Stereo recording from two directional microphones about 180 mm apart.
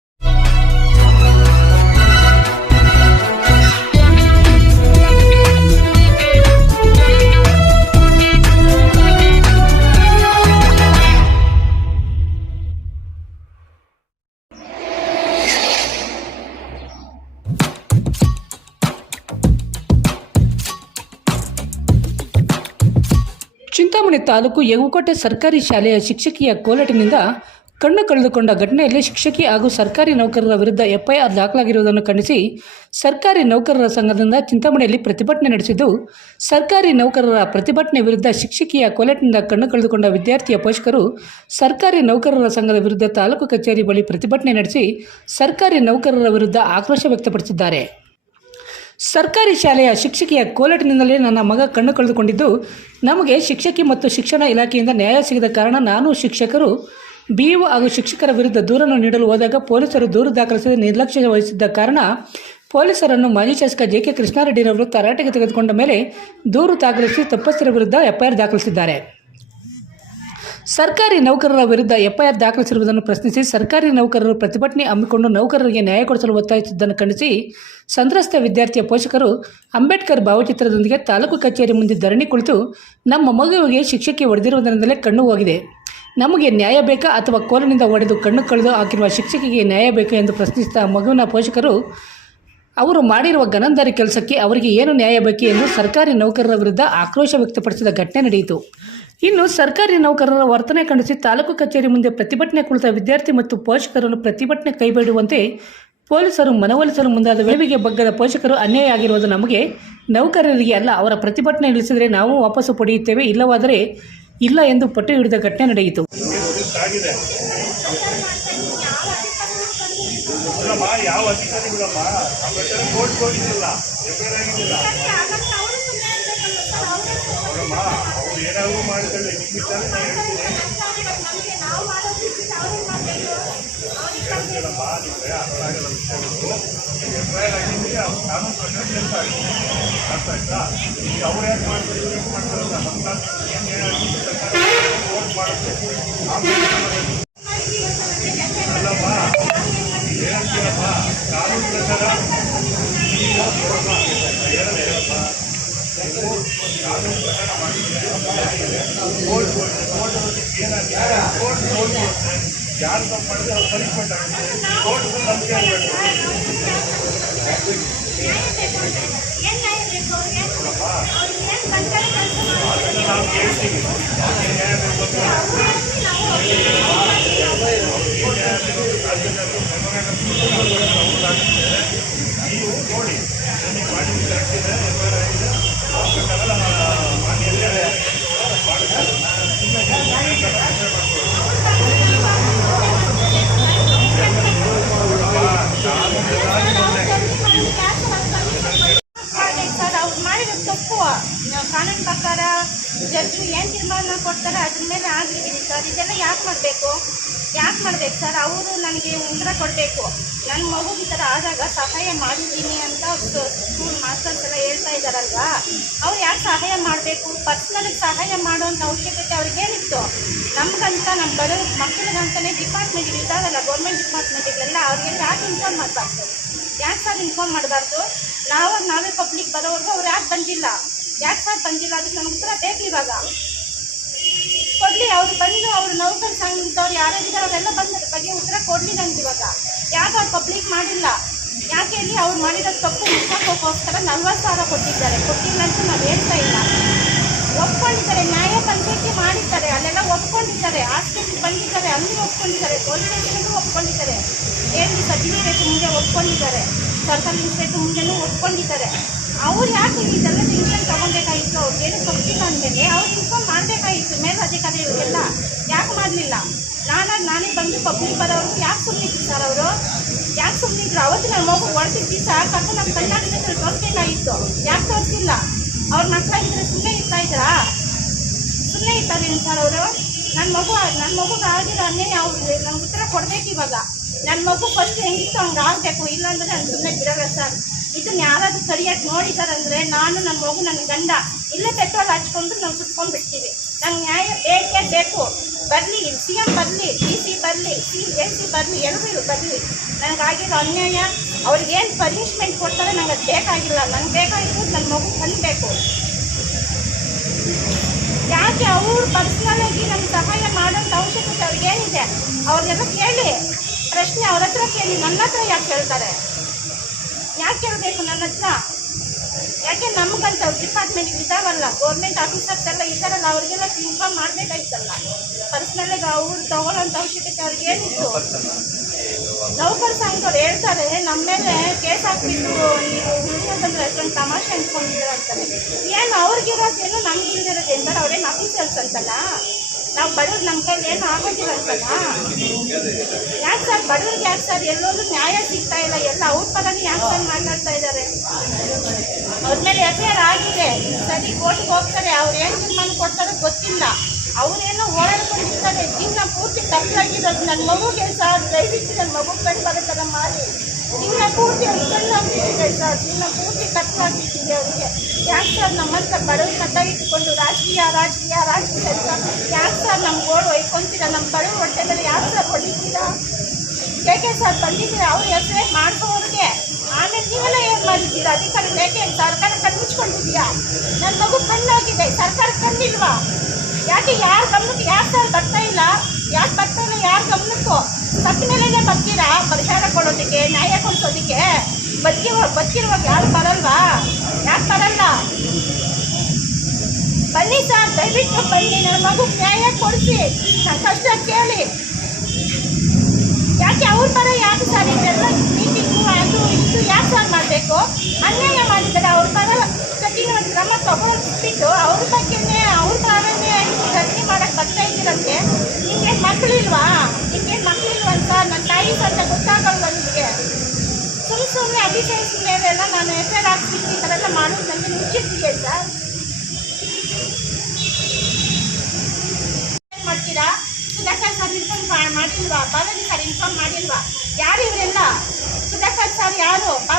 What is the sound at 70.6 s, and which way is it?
A woman's voice, 45° right (ahead or behind).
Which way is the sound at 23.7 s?
50° right (ahead or behind).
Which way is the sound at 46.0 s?
45° right (ahead or behind).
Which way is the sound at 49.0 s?
40° right (ahead or behind).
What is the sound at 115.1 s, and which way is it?
Speech, 35° right (ahead or behind).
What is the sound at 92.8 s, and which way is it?
A woman's voice, 40° right (ahead or behind).